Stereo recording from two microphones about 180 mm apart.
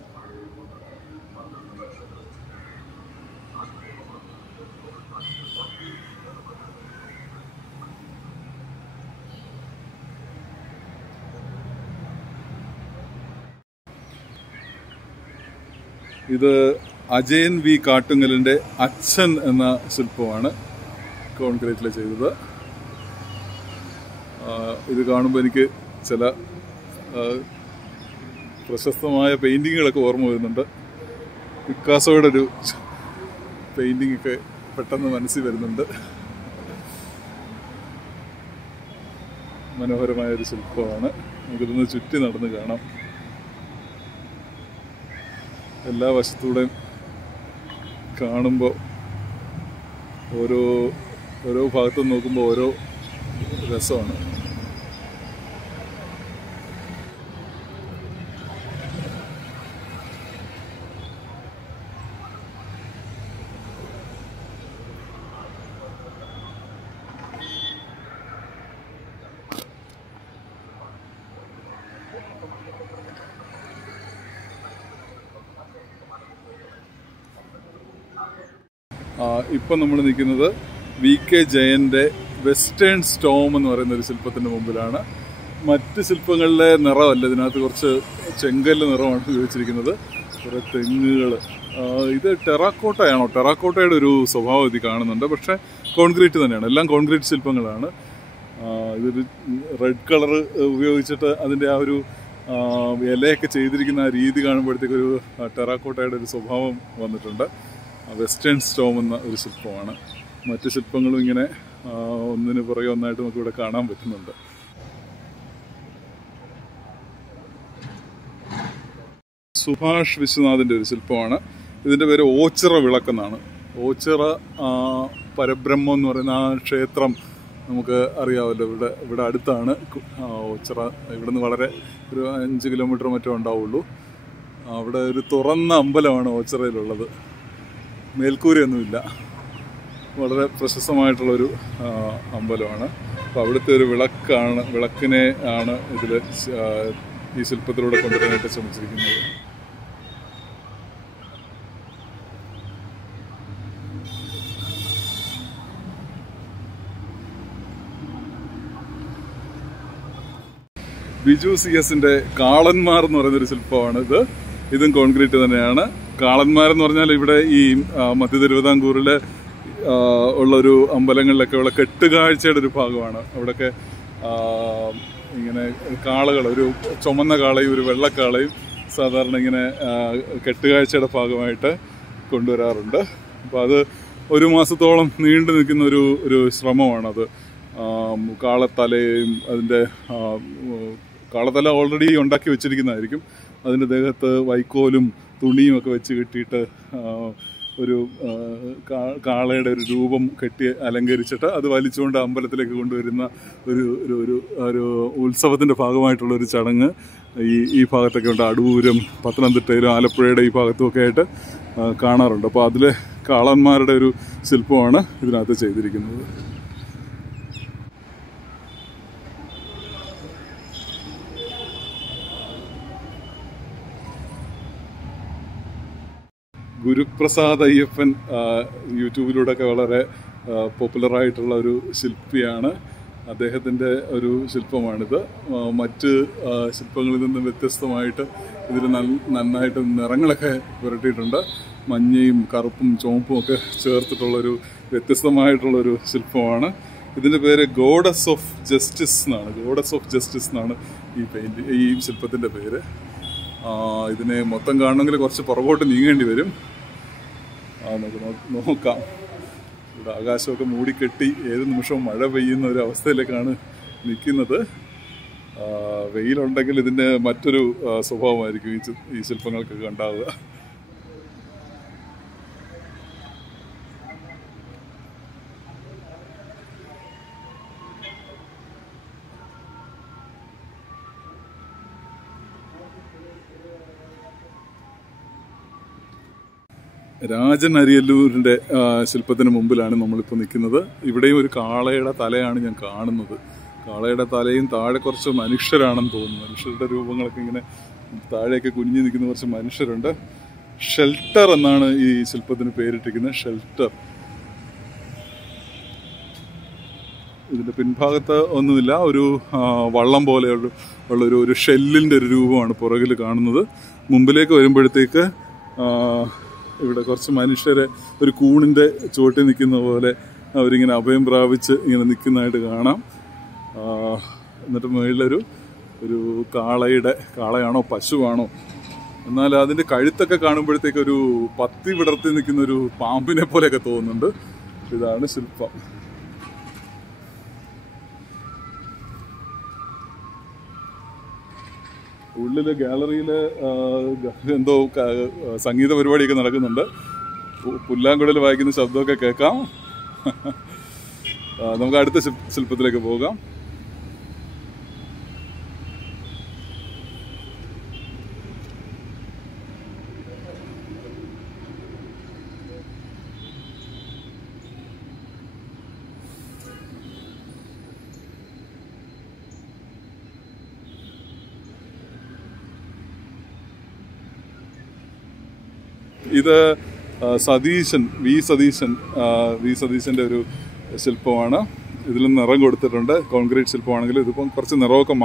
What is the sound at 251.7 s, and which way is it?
Speech, centre (ahead or behind).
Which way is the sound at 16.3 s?
5° left (ahead or behind).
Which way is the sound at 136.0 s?
Centre (ahead or behind).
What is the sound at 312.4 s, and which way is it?
Speech, 15° left (ahead or behind).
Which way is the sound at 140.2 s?
5° left (ahead or behind).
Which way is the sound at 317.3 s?
20° left (ahead or behind).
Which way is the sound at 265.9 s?
5° left (ahead or behind).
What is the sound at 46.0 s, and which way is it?
Speech, centre (ahead or behind).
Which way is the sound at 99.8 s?
Centre (ahead or behind).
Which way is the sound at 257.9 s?
Centre (ahead or behind).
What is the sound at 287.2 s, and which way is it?
A man's voice, 10° left (ahead or behind).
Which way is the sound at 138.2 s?
5° left (ahead or behind).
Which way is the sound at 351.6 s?
5° left (ahead or behind).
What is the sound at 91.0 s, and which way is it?
Speech, 5° left (ahead or behind).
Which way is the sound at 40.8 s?
Centre (ahead or behind).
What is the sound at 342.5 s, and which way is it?
A man's voice, 10° left (ahead or behind).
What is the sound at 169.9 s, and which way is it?
Speech, centre (ahead or behind).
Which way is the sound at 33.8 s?
Centre (ahead or behind).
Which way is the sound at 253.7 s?
Centre (ahead or behind).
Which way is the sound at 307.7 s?
5° right (ahead or behind).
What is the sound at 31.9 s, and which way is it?
Speech, centre (ahead or behind).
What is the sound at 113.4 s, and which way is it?
Speech, 5° left (ahead or behind).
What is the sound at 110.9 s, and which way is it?
Speech, centre (ahead or behind).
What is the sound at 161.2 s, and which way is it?
Speech, 10° left (ahead or behind).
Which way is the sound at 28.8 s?
Centre (ahead or behind).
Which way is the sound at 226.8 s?
5° left (ahead or behind).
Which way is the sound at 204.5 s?
10° left (ahead or behind).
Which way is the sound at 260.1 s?
Centre (ahead or behind).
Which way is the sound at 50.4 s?
Centre (ahead or behind).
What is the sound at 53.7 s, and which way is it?
Speech, centre (ahead or behind).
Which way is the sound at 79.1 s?
5° left (ahead or behind).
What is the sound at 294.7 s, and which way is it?
Speech, 5° left (ahead or behind).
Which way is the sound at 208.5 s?
Centre (ahead or behind).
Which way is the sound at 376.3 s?
10° left (ahead or behind).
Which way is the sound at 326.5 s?
10° left (ahead or behind).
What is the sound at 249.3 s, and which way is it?
Speech, centre (ahead or behind).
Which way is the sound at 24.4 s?
5° left (ahead or behind).